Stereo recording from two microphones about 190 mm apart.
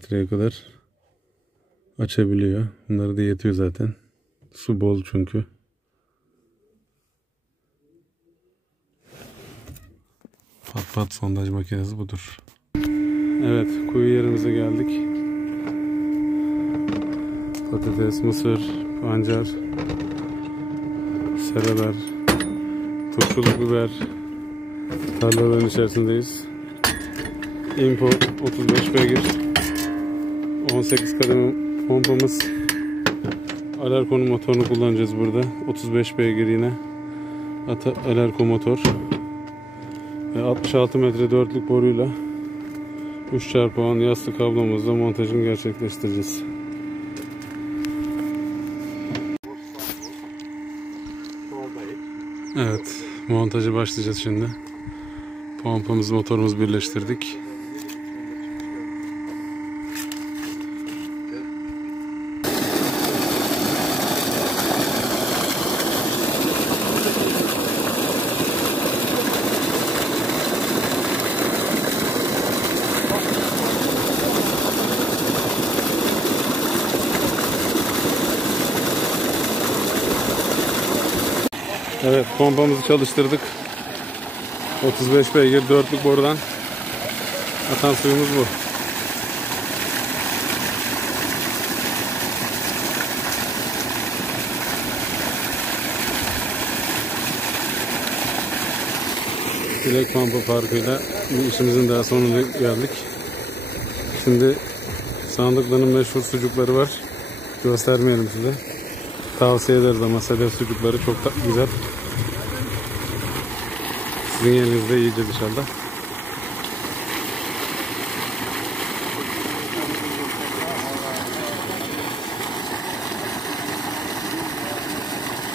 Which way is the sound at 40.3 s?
5° right (ahead or behind).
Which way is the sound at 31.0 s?
20° left (ahead or behind).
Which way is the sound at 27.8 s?
10° left (ahead or behind).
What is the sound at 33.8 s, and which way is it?
Speech, centre (ahead or behind).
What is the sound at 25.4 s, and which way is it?
Speech, 25° left (ahead or behind).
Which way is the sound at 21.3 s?
10° left (ahead or behind).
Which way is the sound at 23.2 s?
Centre (ahead or behind).